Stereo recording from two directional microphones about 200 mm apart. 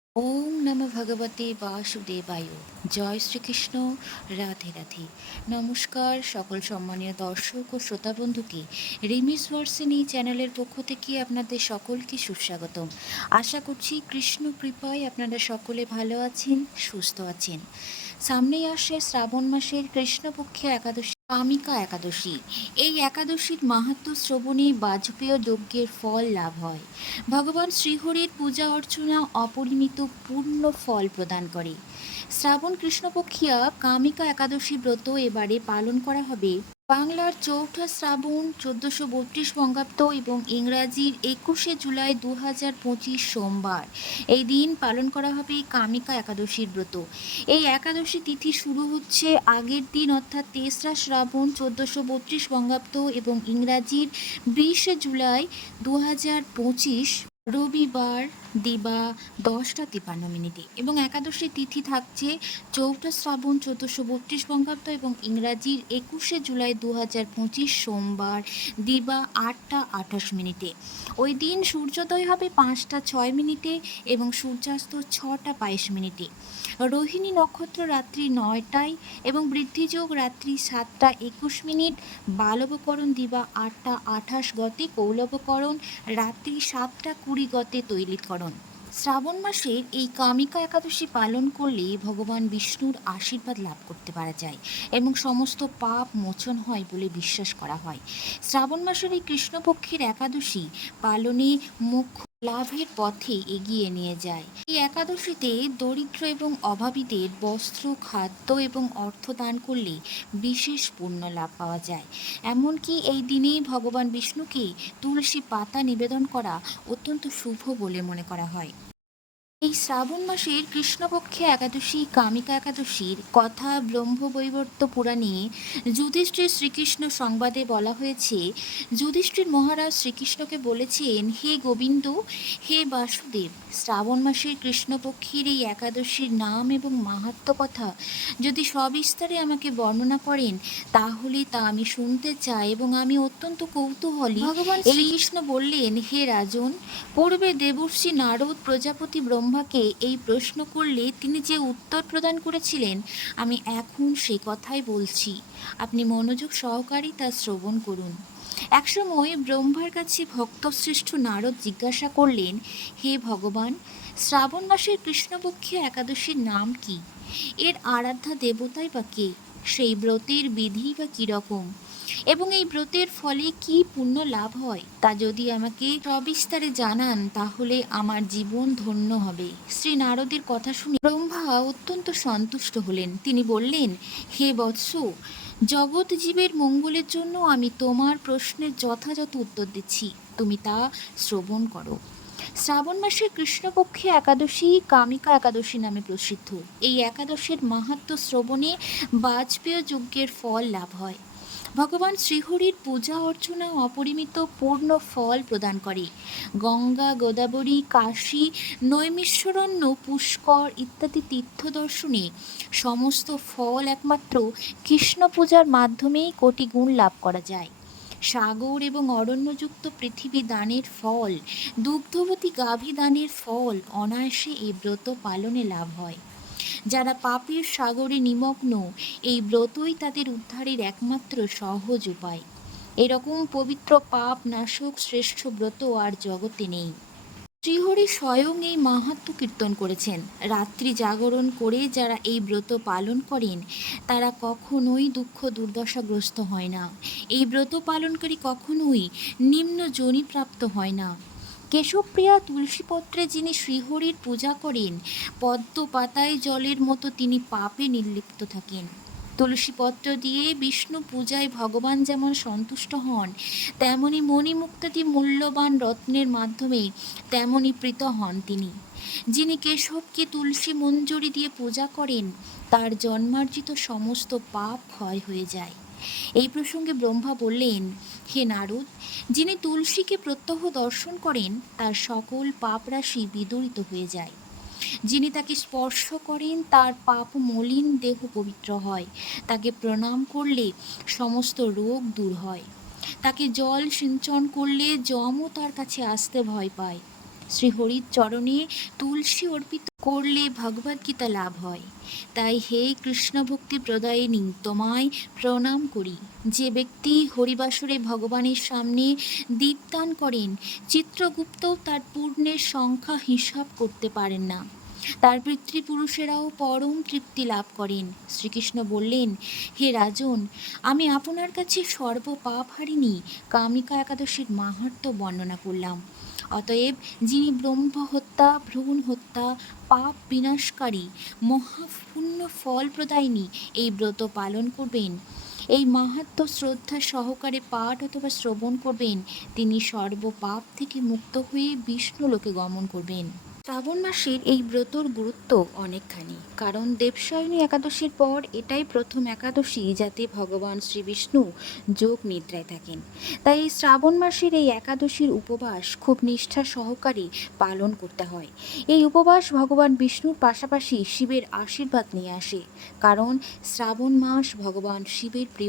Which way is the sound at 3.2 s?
45° left (ahead or behind).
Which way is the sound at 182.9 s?
50° left (ahead or behind).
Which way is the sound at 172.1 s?
50° left (ahead or behind).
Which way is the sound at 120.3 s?
50° left (ahead or behind).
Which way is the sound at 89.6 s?
50° left (ahead or behind).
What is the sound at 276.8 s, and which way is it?
Speech, 45° left (ahead or behind).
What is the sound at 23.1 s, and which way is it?
Speech, 50° left (ahead or behind).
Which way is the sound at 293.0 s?
50° left (ahead or behind).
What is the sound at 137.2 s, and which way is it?
Speech, 40° left (ahead or behind).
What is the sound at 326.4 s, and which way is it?
Speech, 45° left (ahead or behind).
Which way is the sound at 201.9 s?
45° left (ahead or behind).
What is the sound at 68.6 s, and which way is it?
Speech, 50° left (ahead or behind).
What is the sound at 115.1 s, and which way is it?
Speech, 50° left (ahead or behind).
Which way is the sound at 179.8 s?
45° left (ahead or behind).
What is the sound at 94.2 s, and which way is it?
A woman's voice, 50° left (ahead or behind).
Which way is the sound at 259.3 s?
45° left (ahead or behind).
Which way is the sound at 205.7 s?
45° left (ahead or behind).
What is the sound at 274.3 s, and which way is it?
Speech, centre (ahead or behind).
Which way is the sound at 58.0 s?
50° left (ahead or behind).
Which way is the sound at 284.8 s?
45° left (ahead or behind).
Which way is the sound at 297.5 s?
40° left (ahead or behind).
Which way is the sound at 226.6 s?
50° left (ahead or behind).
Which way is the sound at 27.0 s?
55° left (ahead or behind).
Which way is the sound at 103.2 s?
50° left (ahead or behind).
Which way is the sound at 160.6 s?
55° left (ahead or behind).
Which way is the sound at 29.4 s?
40° left (ahead or behind).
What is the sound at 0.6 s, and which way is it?
Speech, 40° left (ahead or behind).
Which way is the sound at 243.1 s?
45° left (ahead or behind).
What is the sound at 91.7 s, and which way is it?
A woman's voice, 50° left (ahead or behind).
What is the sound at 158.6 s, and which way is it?
Speech, 50° left (ahead or behind).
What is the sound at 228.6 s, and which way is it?
Speech, 45° left (ahead or behind).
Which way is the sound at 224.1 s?
45° left (ahead or behind).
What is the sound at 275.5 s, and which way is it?
Speech, 50° left (ahead or behind).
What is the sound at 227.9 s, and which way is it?
Speech, 50° left (ahead or behind).